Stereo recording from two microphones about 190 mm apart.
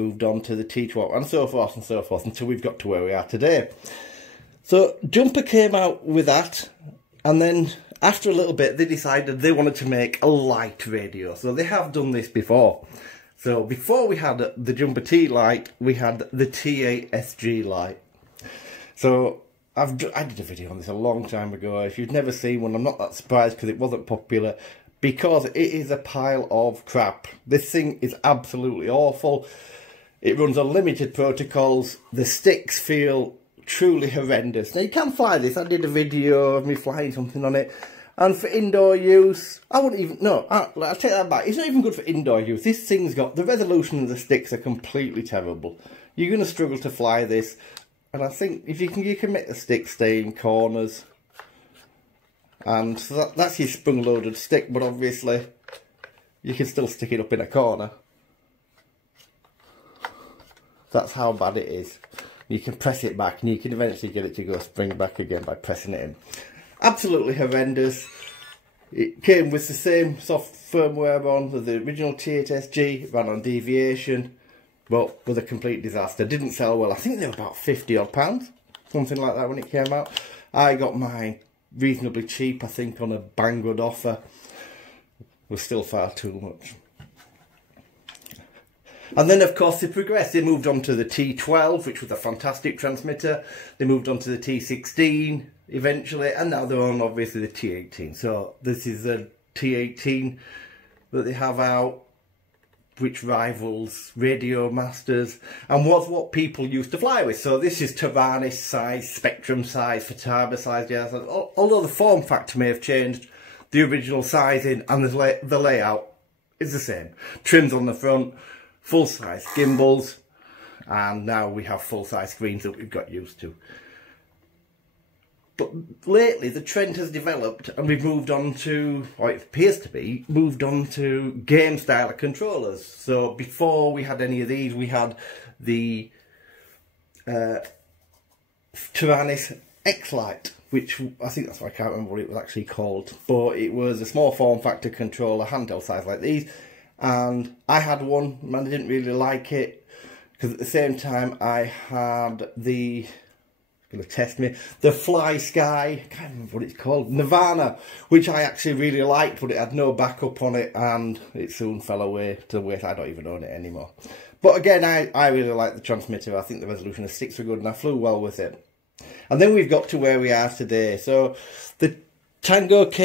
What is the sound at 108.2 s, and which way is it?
Speech, 50° left (ahead or behind).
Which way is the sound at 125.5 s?
55° left (ahead or behind).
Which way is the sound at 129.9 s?
55° left (ahead or behind).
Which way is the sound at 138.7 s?
45° left (ahead or behind).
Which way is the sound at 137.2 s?
60° left (ahead or behind).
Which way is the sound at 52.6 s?
40° left (ahead or behind).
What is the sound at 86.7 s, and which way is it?
Rub, 40° left (ahead or behind).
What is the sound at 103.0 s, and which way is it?
Speech, 55° left (ahead or behind).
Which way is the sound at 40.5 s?
30° left (ahead or behind).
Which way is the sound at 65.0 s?
25° left (ahead or behind).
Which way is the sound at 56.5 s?
40° left (ahead or behind).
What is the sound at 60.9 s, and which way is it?
Speech, 25° left (ahead or behind).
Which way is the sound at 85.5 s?
45° left (ahead or behind).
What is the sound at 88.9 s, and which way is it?
Speech, 40° left (ahead or behind).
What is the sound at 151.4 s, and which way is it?
Speech, 40° left (ahead or behind).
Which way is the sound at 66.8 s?
50° left (ahead or behind).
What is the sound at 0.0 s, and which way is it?
Speech, 45° left (ahead or behind).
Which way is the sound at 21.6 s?
40° left (ahead or behind).